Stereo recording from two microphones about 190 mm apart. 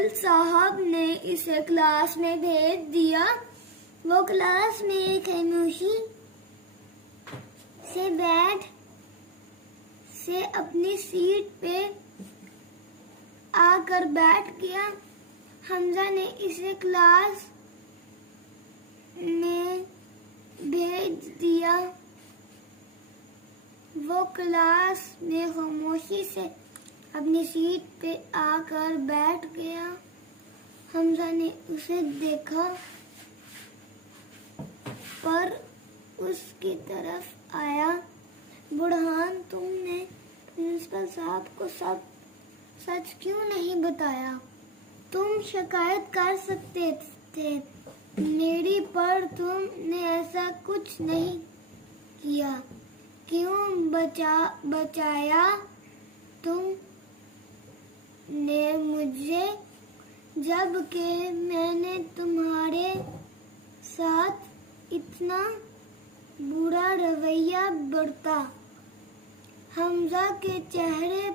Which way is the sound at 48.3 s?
55° right (ahead or behind).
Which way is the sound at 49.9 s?
55° right (ahead or behind).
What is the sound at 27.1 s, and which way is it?
Child singing, 60° right (ahead or behind).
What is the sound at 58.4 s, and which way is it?
A child's voice, 60° right (ahead or behind).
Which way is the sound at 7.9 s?
60° right (ahead or behind).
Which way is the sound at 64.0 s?
60° right (ahead or behind).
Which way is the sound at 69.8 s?
60° right (ahead or behind).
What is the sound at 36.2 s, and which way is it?
Child singing, 60° right (ahead or behind).